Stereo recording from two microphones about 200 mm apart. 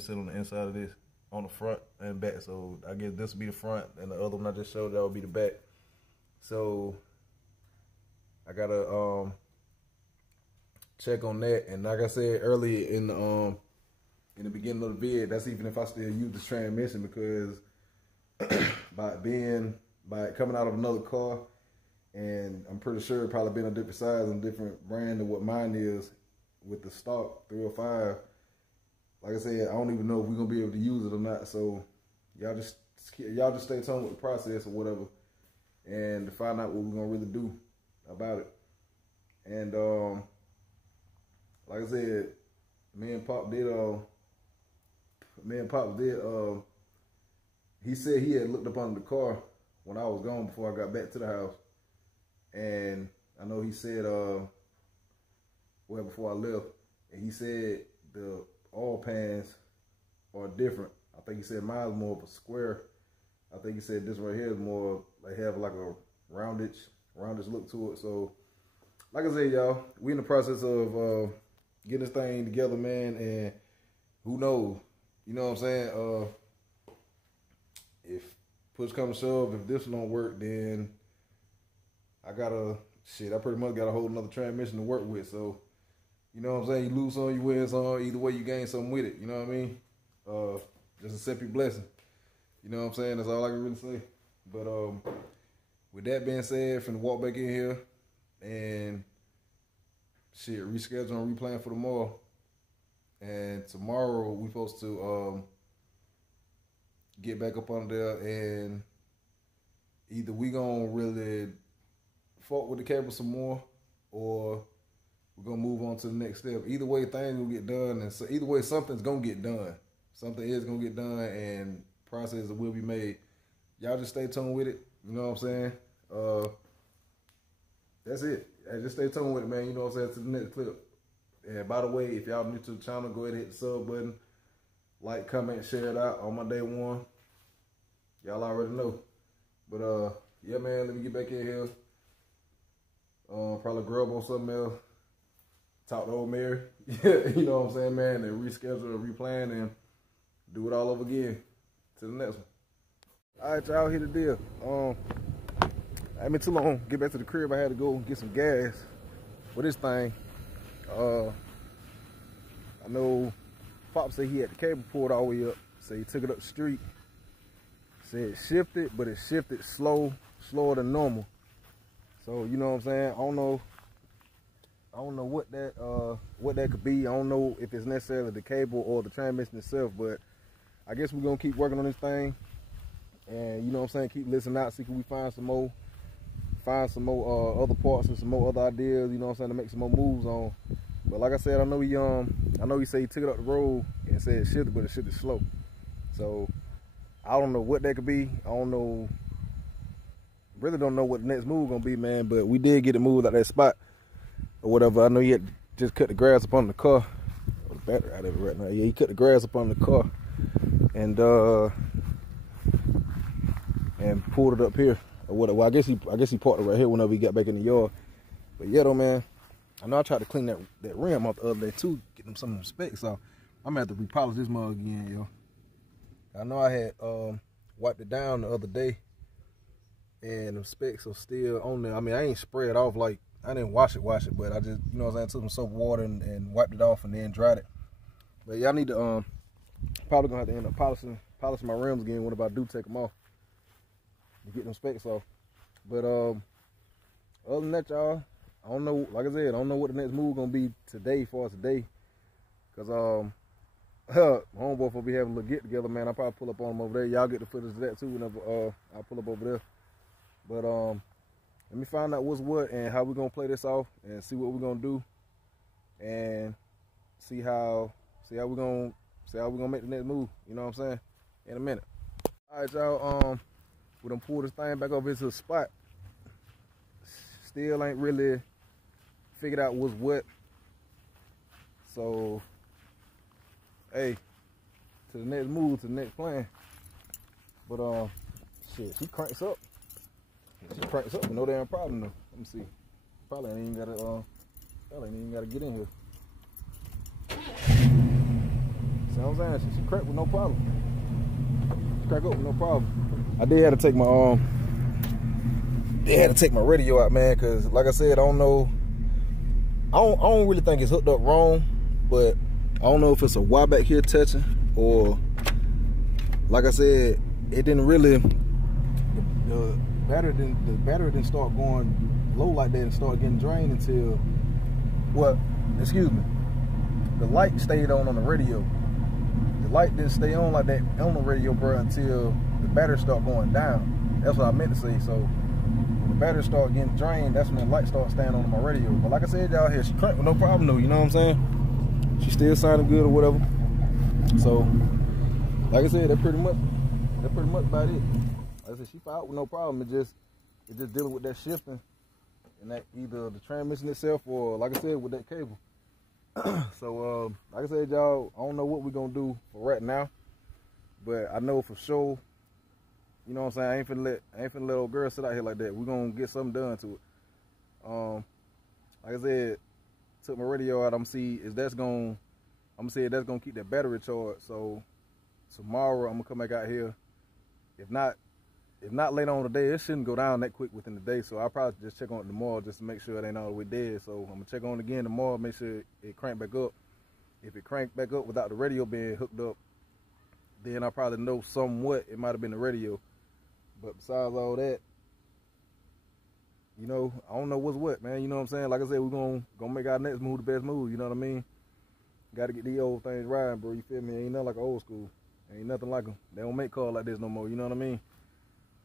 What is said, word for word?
sit on the inside of this, on the front and back. So I guess this will be the front, and the other one I just showed y'all will be the back. So I gotta um check on that. And like I said earlier in the um in the beginning of the vid, that's even if I still use the transmission, because by being by it coming out of another car, and I'm pretty sure it probably been a different size and different brand than what mine is with the stock three oh five. Like I said, I don't even know if we're gonna be able to use it or not. So y'all just y'all just stay tuned with the process or whatever, and to find out what we're gonna really do about it. And um, like I said, me and Pop did uh, me and Pop did uh, he said he had looked up under the car when I was gone before I got back to the house, and I know he said uh, well before I left, and he said the oil pans are different. I think he said mine's more of a square. I think he said this right here is more like have like a roundish, roundish look to it. So, like I said, y'all, we in the process of uh, getting this thing together, man. And who knows? You know what I'm saying? Uh, if push comes to shove, if this don't work, then I gotta shit. I pretty much got a whole another transmission to work with. So. You know what I'm saying? You lose some, you win some. Either way, you gain something with it. You know what I mean? Uh, just accept your blessing. You know what I'm saying? That's all I can really say. But um, with that being said, finna walk back in here and shit, reschedule and replan for tomorrow. And tomorrow we supposed to um get back up on there, and either we gonna really fuck with the cable some more, or we're gonna move on to the next step. Either way, things will get done, and so either way, something's gonna get done. Something is gonna get done, and process will be made. Y'all just stay tuned with it. You know what I'm saying? Uh, that's it. Just stay tuned with it, man. You know what I'm saying? To the next clip. And by the way, if y'all new to the channel, go ahead and hit the sub button, like, comment, share it out on my day one. Y'all already know. But uh, yeah, man. Let me get back in here. Uh, probably grub on something else. Talk to old Mary, you know what I'm saying, man, and reschedule, replan, and do it all over again to the next one. All right, y'all, here the deal. Um, I ain't been too long. Get back to the crib. I had to go get some gas for this thing. Uh, I know Pop said he had the cable pulled all the way up, so he took it up the street. Said it shifted, but it shifted slow, slower than normal. So you know what I'm saying. I don't know. I don't know what that uh, what that could be. I don't know if it's necessarily the cable or the transmission itself, but I guess we're gonna keep working on this thing, and you know what I'm saying, keep listening out, see if we find some more, find some more uh, other parts and some more other ideas. You know what I'm saying, to make some more moves on. But like I said, I know he um, I know he said he took it up the road and said it shifted, but it shifted slow. So I don't know what that could be. I don't know. Really don't know what the next move gonna be, man. But we did get it moved out that spot. Or whatever. I know he had just cut the grass up on the car. Oh, the battery out of it right now. Yeah, he cut the grass up on the car and uh and pulled it up here. Or whatever. Well, I guess he I guess he parked it right here whenever he got back in the yard. But yeah, though, man, I know I tried to clean that, that rim off the other day, too, get them some respect. So I'm going to have to repolish this mug again, yo. I know I had um, wiped it down the other day, and the specks are still on there. I mean, I ain't sprayed off like, I didn't wash it, wash it, but I just, you know what I'm saying, took some soap water and, and wiped it off and then dried it. But yeah, I need to, um, probably gonna have to end up polishing, polishing my rims again when I do take them off to get them specks off. But um, other than that, y'all, I don't know, like I said, I don't know what the next move gonna be today for us today. Cause um, my homeboy will be having a little get together, man. I'll probably pull up on him over there. Y'all get the footage of that too whenever uh, I'll pull up over there. But um, let me find out what's what and how we're going to play this off and see what we're going to do and see how see how we're going to see how we're going to make the next move, you know what I'm saying, in a minute. All right, y'all, um, we're going to pull this thing back over into the spot. Still ain't really figured out what's what. So, hey, to the next move, to the next plan. But, um, shit, she cranks up. She cranks up with no damn problem though. Let me see. Probably ain't even gotta uh probably ain't even gotta get in here. See what I'm saying? She, she cranked with no problem. She crank up with no problem. I did have to take my um did have to take my radio out, man, cause like I said, I don't know. I don't I don't really think it's hooked up wrong, but I don't know if it's a wire back here touching or like I said, it didn't really the, the battery didn't the battery didn't start going low like that and start getting drained until well, excuse me. The light stayed on on the radio. The light didn't stay on like that on the radio, bro, until the battery started going down. That's what I meant to say. So when the battery started getting drained, that's when the light started staying on my radio. But like I said, y'all here, she cranked with no problem though, you know what I'm saying? She still sounding good or whatever. So like I said, that pretty much that's pretty much about it. Like I said, she fought with no problem. It just it just dealing with that shifting and that either the transmission itself or like I said with that cable. So uh, like I said, y'all, I don't know what we're gonna do for right now, but I know for sure, you know what I'm saying, I ain't finna let I ain't finna let old girl sit out here like that. We're gonna get something done to it. Um like I said, took my radio out. I'm see is that's gonna I'm gonna say that's gonna keep that battery charged. So tomorrow I'm gonna come back out here. If not if not later on today, it shouldn't go down that quick within the day. So I'll probably just check on it tomorrow just to make sure it ain't all the way dead. So I'm gonna check on it again tomorrow, make sure it crank back up. If it crank back up without the radio being hooked up, then I probably know somewhat it might have been the radio. But besides all that, you know, I don't know what's what, man. You know what I'm saying? Like I said, we're gonna gonna make our next move the best move, you know what I mean? Gotta get these old things riding, bro. You feel me? Ain't nothing like old school. Ain't nothing like them. They don't make cars like this no more, you know what I mean?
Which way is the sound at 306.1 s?
40° left (ahead or behind).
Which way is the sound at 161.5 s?
55° right (ahead or behind).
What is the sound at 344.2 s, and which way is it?
Speech, 35° left (ahead or behind).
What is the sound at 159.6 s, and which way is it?
Speech, 20° left (ahead or behind).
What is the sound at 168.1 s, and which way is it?
Speech, 10° left (ahead or behind).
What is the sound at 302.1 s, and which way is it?
A man's voice, 20° left (ahead or behind).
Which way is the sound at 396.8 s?
15° left (ahead or behind).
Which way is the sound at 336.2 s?
15° left (ahead or behind).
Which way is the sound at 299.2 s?
15° left (ahead or behind).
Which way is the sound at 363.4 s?
10° left (ahead or behind).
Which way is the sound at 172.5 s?
15° left (ahead or behind).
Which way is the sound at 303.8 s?
30° right (ahead or behind).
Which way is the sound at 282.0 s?
10° left (ahead or behind).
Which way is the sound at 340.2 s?
55° left (ahead or behind).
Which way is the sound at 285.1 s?
15° left (ahead or behind).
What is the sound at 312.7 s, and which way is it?
Speech, 40° left (ahead or behind).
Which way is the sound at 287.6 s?
20° left (ahead or behind).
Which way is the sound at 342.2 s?
15° left (ahead or behind).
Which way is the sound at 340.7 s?
55° left (ahead or behind).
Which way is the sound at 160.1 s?
50° right (ahead or behind).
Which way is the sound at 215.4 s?
30° left (ahead or behind).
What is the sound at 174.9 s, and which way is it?
Speech, 10° left (ahead or behind).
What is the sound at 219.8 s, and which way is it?
Speech, 5° left (ahead or behind).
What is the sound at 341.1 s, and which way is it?
Speech, 35° left (ahead or behind).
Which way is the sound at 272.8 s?
15° left (ahead or behind).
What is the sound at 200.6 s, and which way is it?
Speech, 10° left (ahead or behind).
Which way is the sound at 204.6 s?
15° left (ahead or behind).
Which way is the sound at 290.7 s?
20° left (ahead or behind).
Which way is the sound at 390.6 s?
10° left (ahead or behind).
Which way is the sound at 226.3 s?
5° right (ahead or behind).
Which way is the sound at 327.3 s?
15° left (ahead or behind).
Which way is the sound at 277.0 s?
10° left (ahead or behind).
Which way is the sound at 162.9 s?
10° left (ahead or behind).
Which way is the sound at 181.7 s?
20° left (ahead or behind).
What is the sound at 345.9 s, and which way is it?
Speech, 25° left (ahead or behind).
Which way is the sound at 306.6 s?
15° left (ahead or behind).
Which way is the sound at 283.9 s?
5° left (ahead or behind).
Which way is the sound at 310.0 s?
25° left (ahead or behind).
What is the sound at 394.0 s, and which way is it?
Speech, 15° left (ahead or behind).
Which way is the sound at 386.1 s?
10° left (ahead or behind).